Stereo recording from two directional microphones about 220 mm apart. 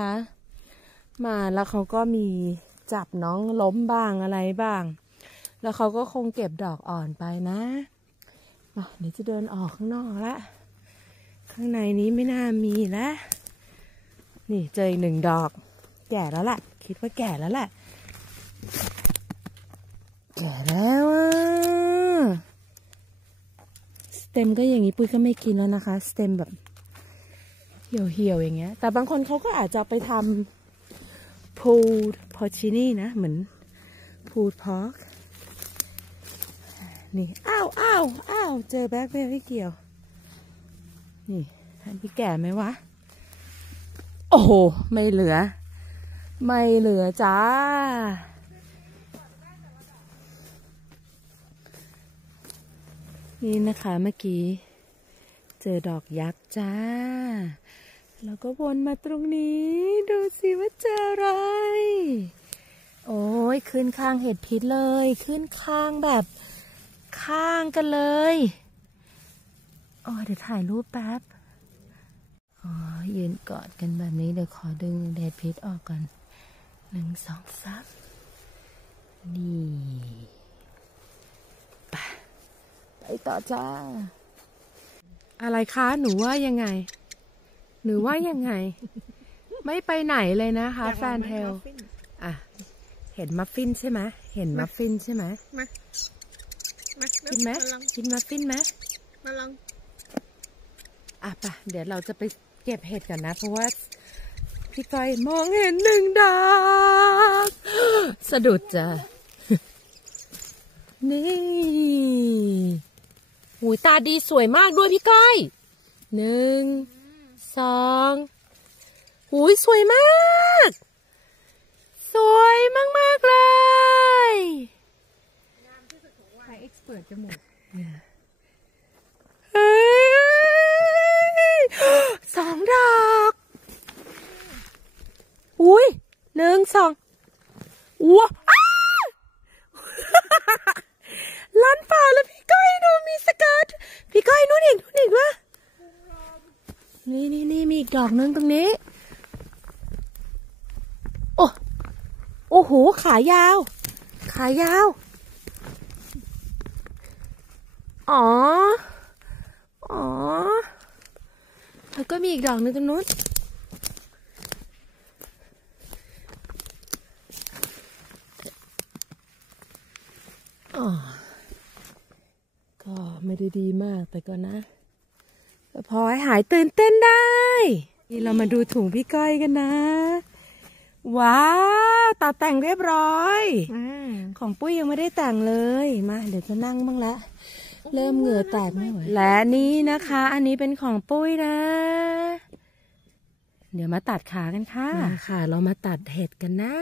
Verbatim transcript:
มาแล้วเขาก็มีจับน้องล้มบ้างอะไรบ้างแล้วเขาก็คงเก็บดอกอ่อนไปนะมาเดี๋ยวจะเดินออกข้างนอกละข้างในนี้ไม่น่ามีแล้วนี่เจออีกหนึ่งดอกแก่แล้วล่ะคิดว่าแก่แล้วแหละแก่แล้วอ่ะสเต็มก็อย่างนี้ปุ้ยก็ไม่กินแล้วนะคะสเต็มแบบเหี่ยวๆอย่างเงี้ยแต่บางคนเขาก็อาจจะไปทำพูดพอชินี่นะเหมือนพูดพอกนี่อ้าวอ้าวอ้าวเจอแบล็คเบอร์รี่เกี่ยวนี่อันที่แก่ไหมวะโอ้โหไม่เหลือไม่เหลือจ้านี่นะคะเมื่อกี้เจอดอกยักษ์จ้าแล้วก็วนมาตรงนี้ดูสิว่าเจออะไรโอ้ยขึ้นข้างเห็ดพิษเลยขึ้นข้างแบบข้างกันเลยโอ้เดี๋ยวถ่ายรูปแป๊บอ๋อยืนกอดกันแบบนี้เดี๋ยวขอดึงเห็ดพิษออกก่อนหนึ่งสองสามนี่ไปไปต่อจ้าอะไรคะหนูว่ายังไงหนูว่ายังไงไม่ไปไหนเลยนะคะแฟนเทลอ่ะเห็นมัฟฟินใช่ไหมเห็นมัฟฟินใช่ไหมมามากินไหมกินมัฟฟินไหมมาลองอ่ะไปเดี๋ยวเราจะไปเก็บเห็ดกันนะเพราะว่าพี่ก้อยมองเห็นหนึ่งดอกสะดุดจ้ะนี่หูตาดีสวยมากด้วยพี่ก้อยหนึ่งสองหูยสวยมากสวยมากมากเลยงามที่สุดของวันใครเอ็กซ์เพิร์ทจมูกเฮ้ยสองดอกอุ้ยหนึ่งสองว้าวลั่นป่าแล้วพี่ก้อยดูมีสเกิร์ตพี่ก้อยนู่นอีกนู่นอีกวะนี่นี่นี่มีอีกดอกนึงตรงนี้โอ้โอ้โหขายาวขายาวอ๋ออ๋อแล้วก็มีอีกดอกนึงตรงนู้นอ๋อก็ไม่ได้ดีมากแต่ก็นะพอให้หายตื่นเต้นได้นี่เรามาดูถุงพี่ก้อยกันนะว้าวตัดแต่งเรียบร้อยของปุ้ยยังไม่ได้แต่งเลยมาเดี๋ยวจะนั่งบ้างละเริ่มเหงื่อแตกไม่ไหวและนี่นะคะอันนี้เป็นของปุ้ยนะเดี๋ยวมาตัดขากันค่ะค่ะเรามาตัดเห็ดกันนะ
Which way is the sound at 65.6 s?
20° right (ahead or behind).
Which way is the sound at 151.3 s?
20° right (ahead or behind).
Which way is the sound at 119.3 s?
20° left (ahead or behind).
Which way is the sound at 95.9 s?
25° left (ahead or behind).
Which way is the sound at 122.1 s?
5° left (ahead or behind).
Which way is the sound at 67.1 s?
Centre (ahead or behind).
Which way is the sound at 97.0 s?
10° left (ahead or behind).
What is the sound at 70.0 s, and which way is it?
Speech, 10° left (ahead or behind).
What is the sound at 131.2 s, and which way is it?
Gasp, centre (ahead or behind).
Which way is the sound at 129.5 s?
Centre (ahead or behind).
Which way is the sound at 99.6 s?
15° left (ahead or behind).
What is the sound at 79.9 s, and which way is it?
Speech, 5° left (ahead or behind).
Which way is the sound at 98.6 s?
20° left (ahead or behind).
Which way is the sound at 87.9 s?
5° left (ahead or behind).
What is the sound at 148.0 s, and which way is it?
A woman's voice, 10° right (ahead or behind).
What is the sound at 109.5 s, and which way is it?
Speech, 20° left (ahead or behind).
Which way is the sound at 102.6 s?
5° left (ahead or behind).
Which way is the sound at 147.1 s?
25° right (ahead or behind).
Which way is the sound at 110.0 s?
40° right (ahead or behind).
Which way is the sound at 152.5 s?
10° right (ahead or behind).